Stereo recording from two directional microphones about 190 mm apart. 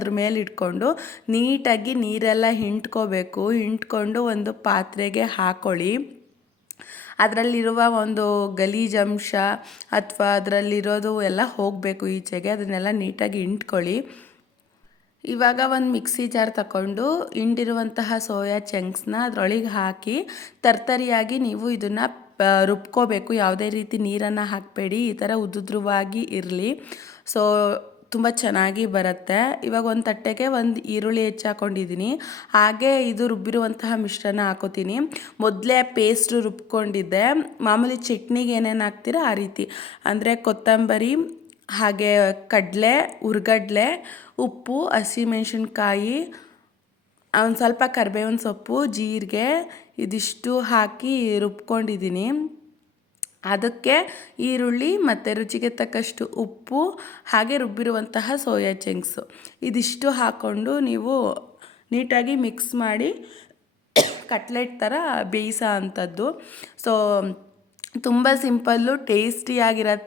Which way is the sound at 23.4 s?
20° left (ahead or behind).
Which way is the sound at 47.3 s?
15° left (ahead or behind).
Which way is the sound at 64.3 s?
15° left (ahead or behind).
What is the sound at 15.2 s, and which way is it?
A woman's voice, 20° left (ahead or behind).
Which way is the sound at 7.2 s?
15° left (ahead or behind).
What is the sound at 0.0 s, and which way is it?
A woman's voice, 15° left (ahead or behind).